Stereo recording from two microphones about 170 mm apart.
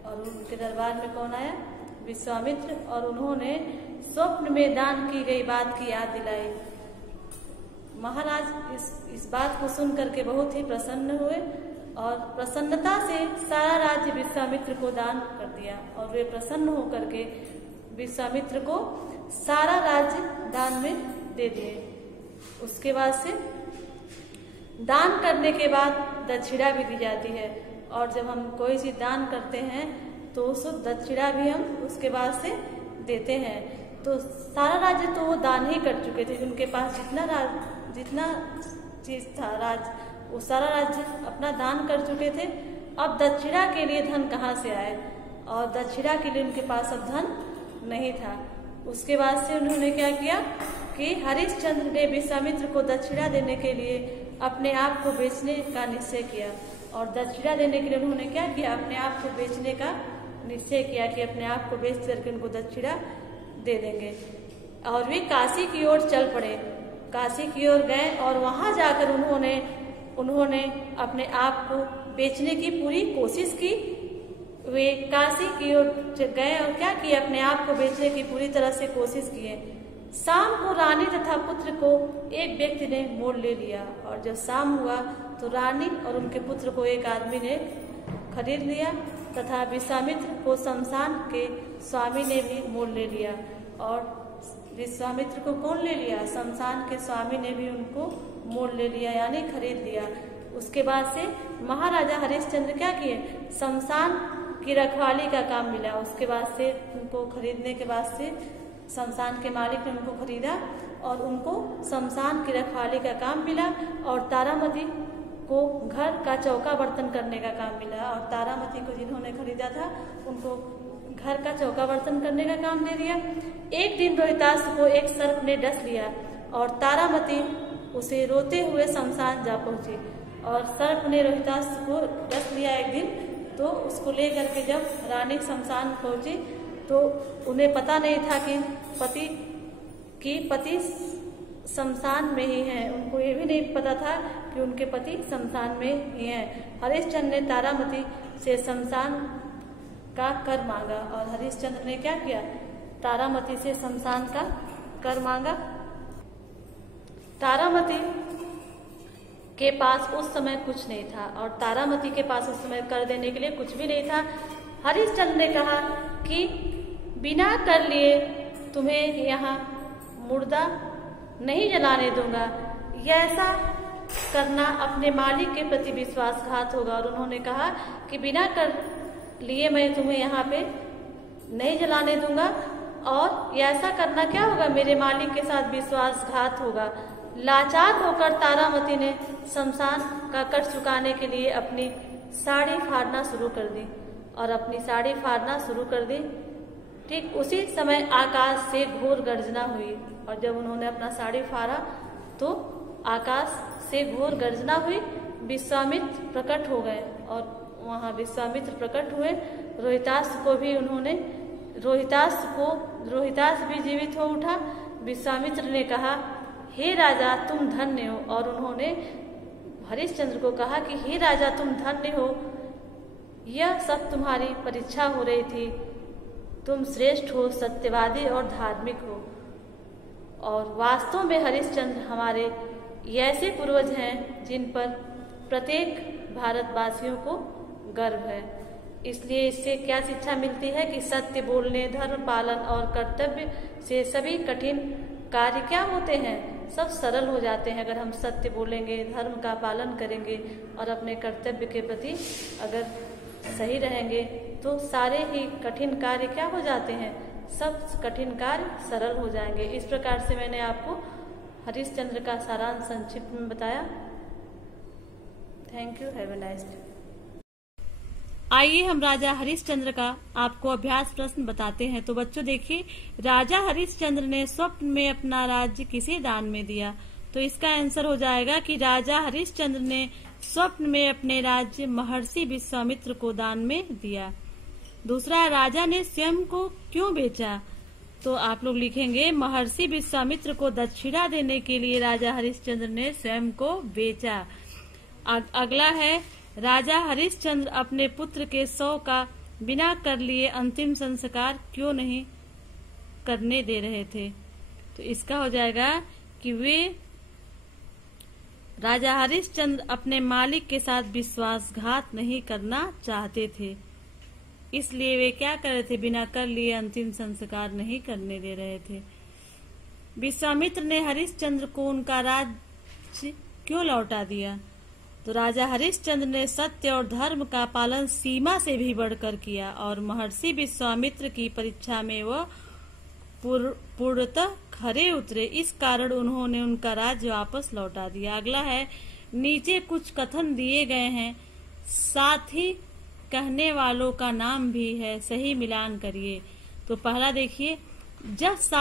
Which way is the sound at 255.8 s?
5° left (ahead or behind).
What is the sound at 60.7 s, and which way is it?
A woman's voice, 5° right (ahead or behind).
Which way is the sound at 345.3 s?
Centre (ahead or behind).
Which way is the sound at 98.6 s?
Centre (ahead or behind).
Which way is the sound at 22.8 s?
Centre (ahead or behind).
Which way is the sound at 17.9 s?
Centre (ahead or behind).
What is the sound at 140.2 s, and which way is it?
A woman's voice, 5° right (ahead or behind).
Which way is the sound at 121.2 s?
5° right (ahead or behind).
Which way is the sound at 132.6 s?
Centre (ahead or behind).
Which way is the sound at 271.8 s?
35° left (ahead or behind).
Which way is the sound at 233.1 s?
5° left (ahead or behind).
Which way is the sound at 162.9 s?
5° left (ahead or behind).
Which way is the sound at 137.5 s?
Centre (ahead or behind).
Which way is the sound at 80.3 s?
Centre (ahead or behind).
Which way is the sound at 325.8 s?
25° right (ahead or behind).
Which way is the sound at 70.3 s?
5° right (ahead or behind).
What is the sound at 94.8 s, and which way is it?
A woman's voice, centre (ahead or behind).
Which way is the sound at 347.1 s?
30° right (ahead or behind).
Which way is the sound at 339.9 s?
Centre (ahead or behind).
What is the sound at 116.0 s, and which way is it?
A woman's voice, 5° right (ahead or behind).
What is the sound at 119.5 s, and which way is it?
A woman's voice, centre (ahead or behind).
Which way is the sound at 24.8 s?
Centre (ahead or behind).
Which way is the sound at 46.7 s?
Centre (ahead or behind).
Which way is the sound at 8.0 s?
Centre (ahead or behind).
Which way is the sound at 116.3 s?
5° right (ahead or behind).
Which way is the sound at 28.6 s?
Centre (ahead or behind).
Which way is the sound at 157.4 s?
5° left (ahead or behind).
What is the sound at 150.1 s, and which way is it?
A woman's voice, 5° right (ahead or behind).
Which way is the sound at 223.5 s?
Centre (ahead or behind).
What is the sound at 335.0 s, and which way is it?
A woman's voice, 10° left (ahead or behind).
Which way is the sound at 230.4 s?
5° left (ahead or behind).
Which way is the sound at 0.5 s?
Centre (ahead or behind).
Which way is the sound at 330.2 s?
25° right (ahead or behind).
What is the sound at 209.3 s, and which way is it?
A woman's voice, centre (ahead or behind).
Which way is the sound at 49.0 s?
Centre (ahead or behind).